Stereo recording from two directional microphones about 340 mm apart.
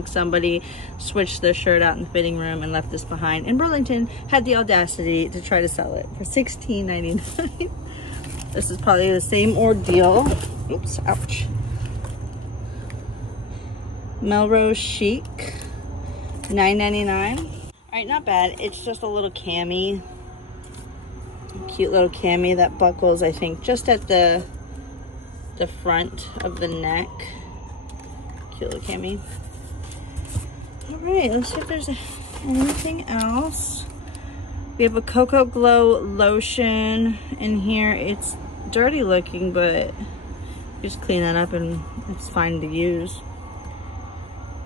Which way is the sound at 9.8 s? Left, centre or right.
Centre.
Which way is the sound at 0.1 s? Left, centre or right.
Left.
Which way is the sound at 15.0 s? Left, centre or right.
Centre.